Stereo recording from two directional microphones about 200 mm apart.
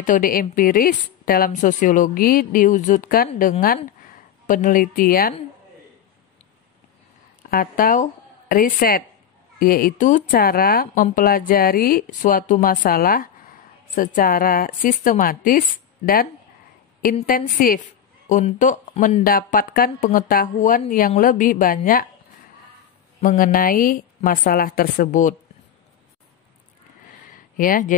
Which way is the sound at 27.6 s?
40° left (ahead or behind).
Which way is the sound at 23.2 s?
40° left (ahead or behind).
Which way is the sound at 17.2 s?
45° left (ahead or behind).